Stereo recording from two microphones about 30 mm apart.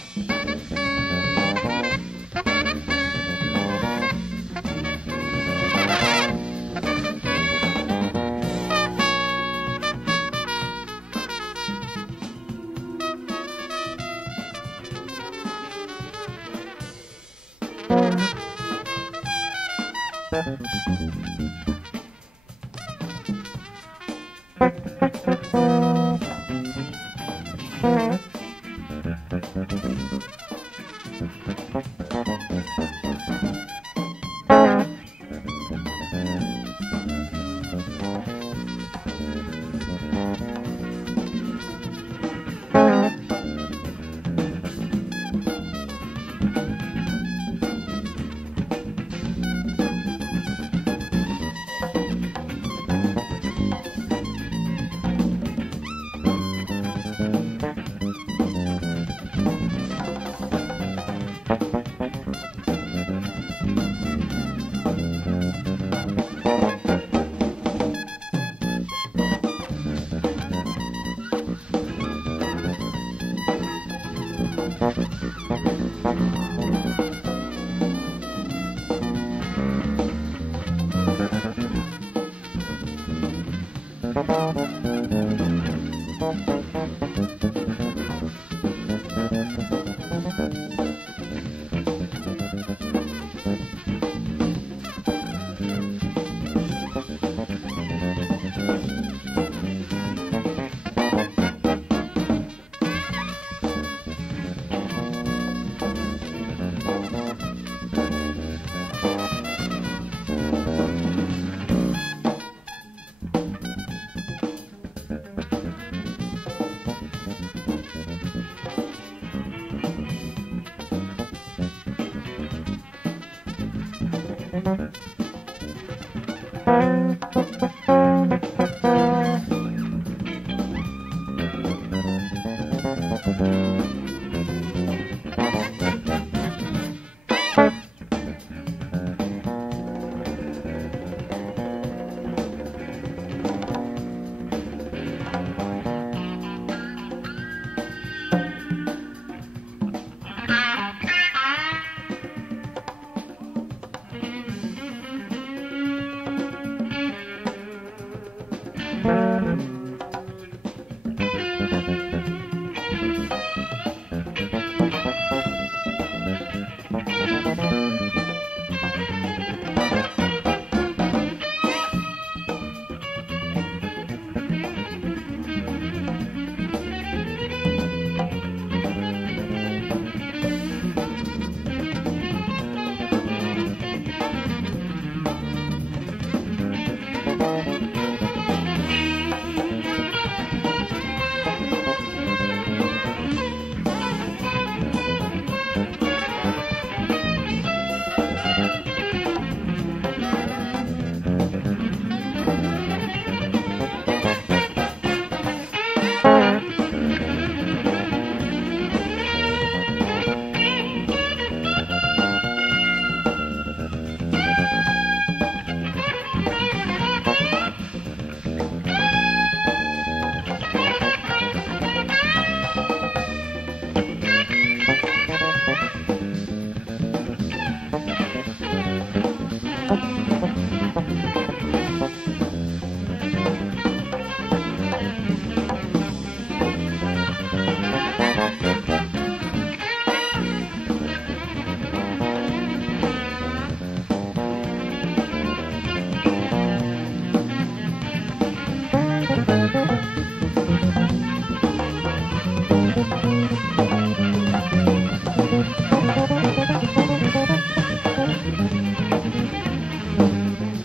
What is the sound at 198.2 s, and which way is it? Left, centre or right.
Music, right.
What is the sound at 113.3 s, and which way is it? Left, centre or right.
Music, right.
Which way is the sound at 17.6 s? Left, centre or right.
Right.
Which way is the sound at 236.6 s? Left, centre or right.
Right.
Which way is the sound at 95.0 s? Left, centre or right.
Right.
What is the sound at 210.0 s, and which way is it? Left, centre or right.
Music, right.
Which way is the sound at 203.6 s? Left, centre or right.
Right.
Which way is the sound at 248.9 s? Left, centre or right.
Right.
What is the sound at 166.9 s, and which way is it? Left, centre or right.
Music, right.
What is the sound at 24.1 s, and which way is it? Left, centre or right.
Music, right.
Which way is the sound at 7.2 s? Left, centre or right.
Right.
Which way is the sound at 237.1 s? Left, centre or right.
Right.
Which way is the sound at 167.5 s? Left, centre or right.
Right.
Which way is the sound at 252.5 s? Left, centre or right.
Right.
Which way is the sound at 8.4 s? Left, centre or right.
Right.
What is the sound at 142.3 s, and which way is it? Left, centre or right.
Music, right.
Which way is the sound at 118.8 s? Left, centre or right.
Right.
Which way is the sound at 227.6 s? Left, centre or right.
Right.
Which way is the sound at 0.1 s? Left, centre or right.
Right.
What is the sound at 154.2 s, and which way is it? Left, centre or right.
Music, right.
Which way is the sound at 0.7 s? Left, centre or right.
Right.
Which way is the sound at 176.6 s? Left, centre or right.
Right.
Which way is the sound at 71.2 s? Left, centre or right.
Right.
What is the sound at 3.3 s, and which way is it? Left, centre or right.
Music, right.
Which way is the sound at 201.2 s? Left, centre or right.
Right.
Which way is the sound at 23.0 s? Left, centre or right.
Right.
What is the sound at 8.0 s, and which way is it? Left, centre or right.
Music, right.